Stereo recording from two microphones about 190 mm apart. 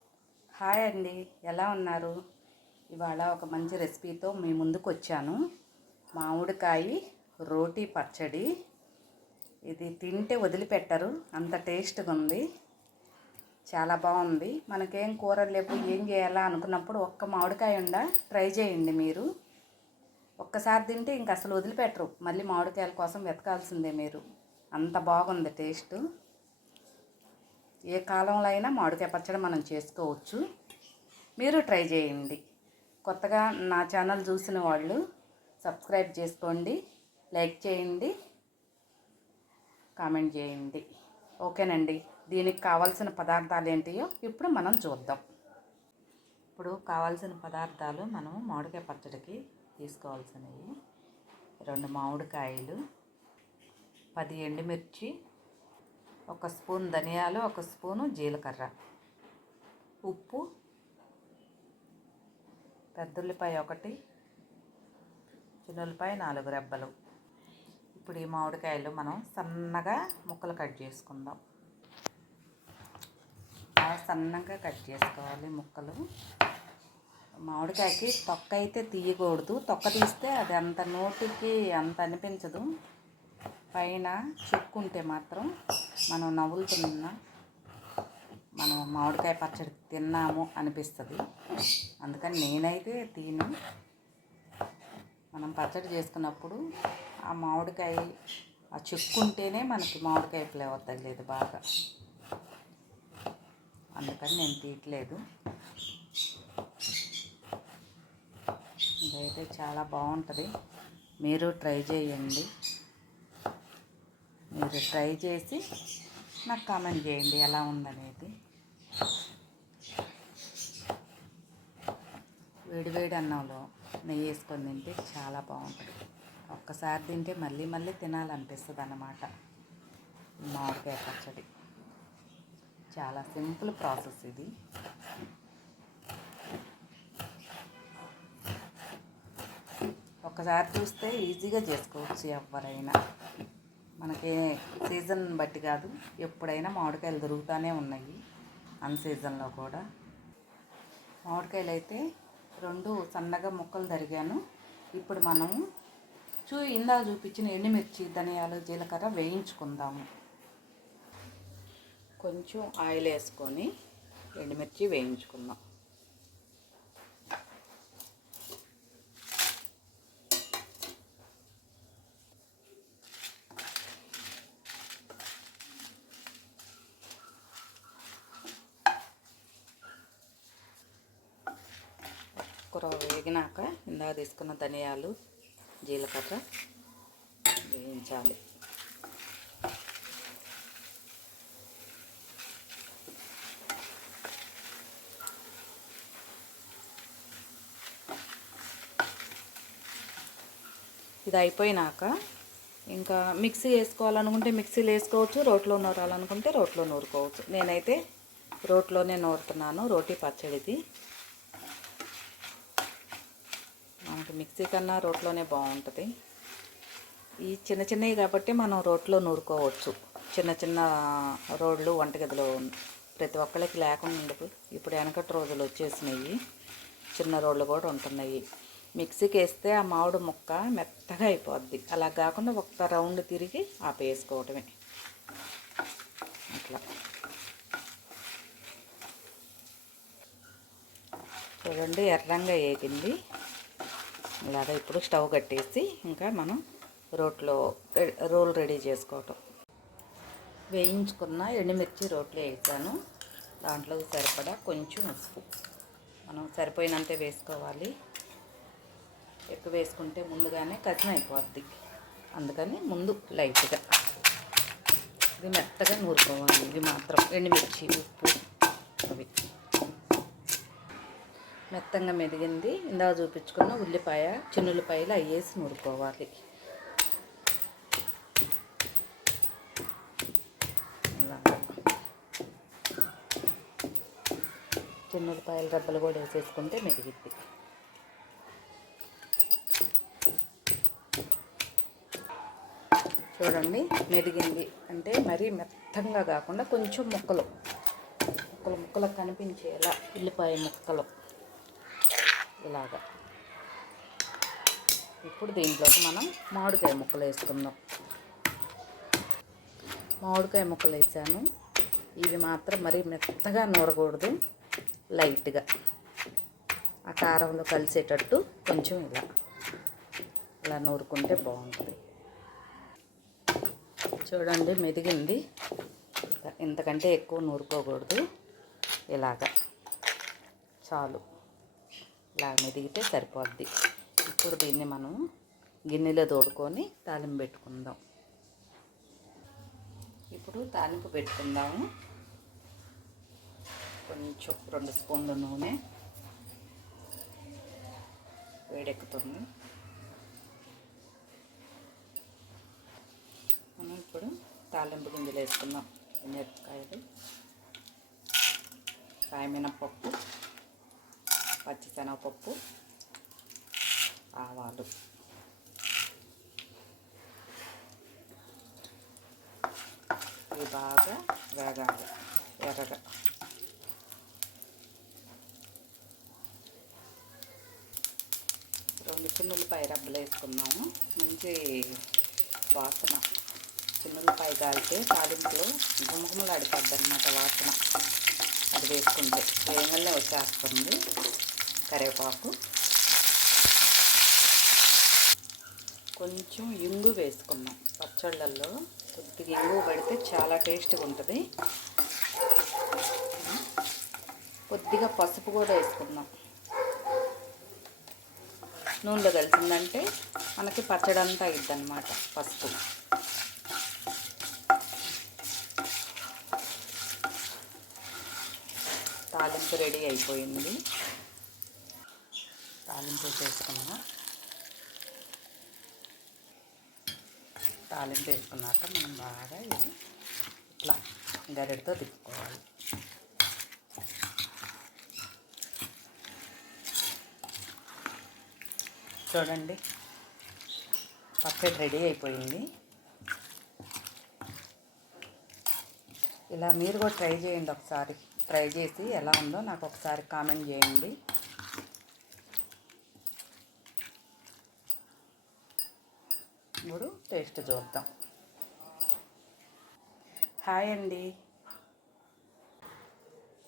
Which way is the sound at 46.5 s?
5° left (ahead or behind).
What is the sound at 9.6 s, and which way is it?
A woman's voice, 15° left (ahead or behind).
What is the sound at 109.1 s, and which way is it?
Speech, 15° left (ahead or behind).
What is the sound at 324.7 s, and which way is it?
Speech, 20° left (ahead or behind).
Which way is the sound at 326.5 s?
30° left (ahead or behind).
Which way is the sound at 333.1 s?
25° left (ahead or behind).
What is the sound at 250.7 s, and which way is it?
Speech, 30° left (ahead or behind).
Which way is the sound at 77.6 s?
15° left (ahead or behind).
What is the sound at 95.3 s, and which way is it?
Speech, 15° left (ahead or behind).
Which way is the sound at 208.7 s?
35° left (ahead or behind).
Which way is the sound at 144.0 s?
15° left (ahead or behind).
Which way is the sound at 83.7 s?
15° left (ahead or behind).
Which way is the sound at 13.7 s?
15° left (ahead or behind).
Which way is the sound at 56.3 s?
5° left (ahead or behind).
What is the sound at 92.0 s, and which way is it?
Speech, 15° left (ahead or behind).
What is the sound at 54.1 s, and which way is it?
A woman's voice, centre (ahead or behind).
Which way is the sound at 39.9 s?
15° left (ahead or behind).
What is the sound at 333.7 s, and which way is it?
Cutlery, 5° right (ahead or behind).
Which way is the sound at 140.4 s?
15° left (ahead or behind).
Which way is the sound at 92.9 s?
15° left (ahead or behind).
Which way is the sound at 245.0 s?
35° left (ahead or behind).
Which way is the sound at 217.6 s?
35° left (ahead or behind).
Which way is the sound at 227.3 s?
35° left (ahead or behind).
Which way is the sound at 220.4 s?
30° left (ahead or behind).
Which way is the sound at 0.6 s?
15° left (ahead or behind).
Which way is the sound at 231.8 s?
30° left (ahead or behind).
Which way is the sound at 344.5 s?
40° right (ahead or behind).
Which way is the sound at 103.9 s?
10° left (ahead or behind).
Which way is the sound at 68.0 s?
Centre (ahead or behind).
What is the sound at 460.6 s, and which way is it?
Speech, 15° left (ahead or behind).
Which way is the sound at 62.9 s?
10° left (ahead or behind).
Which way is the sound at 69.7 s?
Centre (ahead or behind).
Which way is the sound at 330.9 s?
25° left (ahead or behind).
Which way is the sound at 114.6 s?
15° left (ahead or behind).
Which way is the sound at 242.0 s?
35° left (ahead or behind).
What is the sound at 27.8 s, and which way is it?
A woman's voice, 15° left (ahead or behind).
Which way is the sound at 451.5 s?
Centre (ahead or behind).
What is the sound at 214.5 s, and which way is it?
Speech, 35° left (ahead or behind).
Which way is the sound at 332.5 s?
5° left (ahead or behind).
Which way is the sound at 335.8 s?
25° left (ahead or behind).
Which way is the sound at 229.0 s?
30° left (ahead or behind).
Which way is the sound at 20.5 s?
15° left (ahead or behind).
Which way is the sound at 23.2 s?
15° left (ahead or behind).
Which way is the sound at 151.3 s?
20° left (ahead or behind).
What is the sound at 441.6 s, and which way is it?
A woman's voice, 15° left (ahead or behind).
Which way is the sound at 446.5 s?
15° left (ahead or behind).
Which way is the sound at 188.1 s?
35° left (ahead or behind).